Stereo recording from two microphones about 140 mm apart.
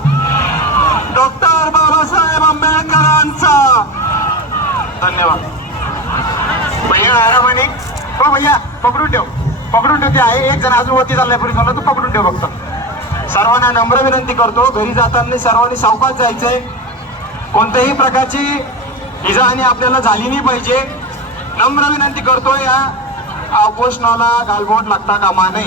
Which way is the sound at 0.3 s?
20° left (ahead or behind).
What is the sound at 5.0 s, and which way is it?
Speech, 20° left (ahead or behind).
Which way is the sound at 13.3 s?
20° left (ahead or behind).